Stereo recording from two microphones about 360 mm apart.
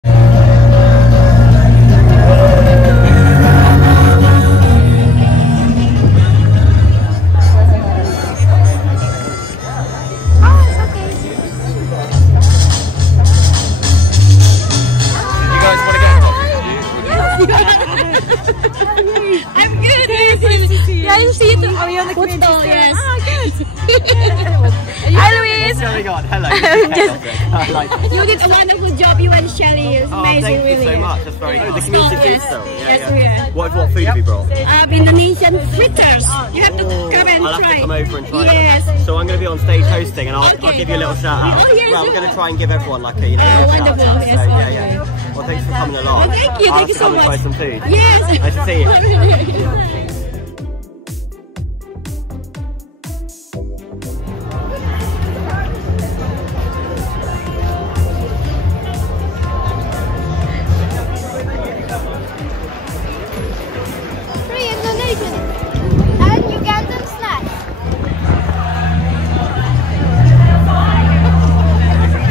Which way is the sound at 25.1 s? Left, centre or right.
Centre.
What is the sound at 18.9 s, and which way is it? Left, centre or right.
Music, right.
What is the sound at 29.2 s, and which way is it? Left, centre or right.
Music, right.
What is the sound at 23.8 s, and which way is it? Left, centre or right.
Speech, centre.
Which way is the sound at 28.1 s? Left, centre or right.
Centre.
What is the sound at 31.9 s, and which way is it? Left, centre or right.
Music, centre.